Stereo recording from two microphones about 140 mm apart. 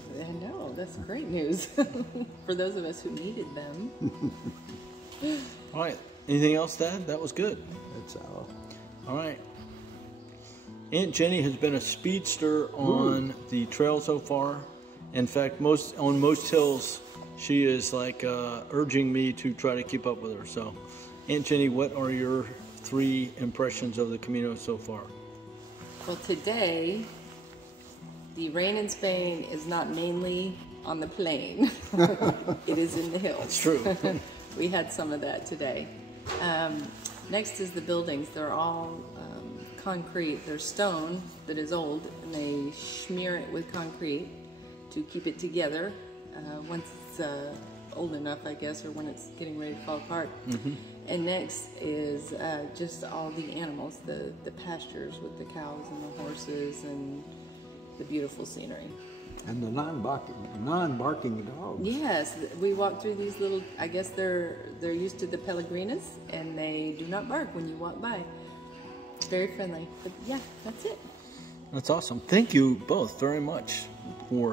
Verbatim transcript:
I know, that's great news for those of us who needed them. All right, anything else, Dad? That was good. That's all. All right. Aunt Jenny has been a speedster on Ooh. the trail so far. In fact, most on most hills, she is like uh, urging me to try to keep up with her. So, Aunt Jenny, what are your three impressions of the Camino so far? Well, today, the rain in Spain is not mainly on the plain. It is in the hills. That's true. We had some of that today. Um, next is the buildings. They're all um, concrete. There's stone that is old, and they smear it with concrete to keep it together uh, once it's uh, old enough, I guess, or when it's getting ready to fall apart. Mm-hmm. And next is uh, just all the animals, the, the pastures with the cows and the horses and the beautiful scenery. And the non-barking, non-barking dogs. Yes, we walked through these little, I guess they're they're used to the Pellegrinas, and they do not bark when you walk by. It's very friendly. But yeah, that's it. That's awesome. Thank you both very much for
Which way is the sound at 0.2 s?
30° left (ahead or behind).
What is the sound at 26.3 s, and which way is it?
A man's voice, 25° left (ahead or behind).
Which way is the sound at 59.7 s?
25° left (ahead or behind).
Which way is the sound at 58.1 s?
30° left (ahead or behind).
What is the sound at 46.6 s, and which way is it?
Music, 30° left (ahead or behind).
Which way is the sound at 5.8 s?
15° left (ahead or behind).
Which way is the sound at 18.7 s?
20° left (ahead or behind).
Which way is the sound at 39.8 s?
30° left (ahead or behind).